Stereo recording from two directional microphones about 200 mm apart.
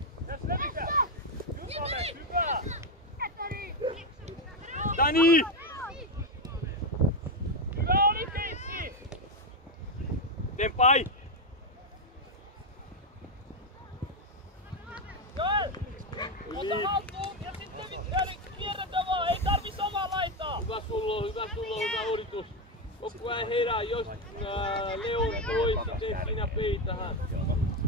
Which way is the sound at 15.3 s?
25° right (ahead or behind).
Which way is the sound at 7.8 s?
50° right (ahead or behind).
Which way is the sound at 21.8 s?
5° left (ahead or behind).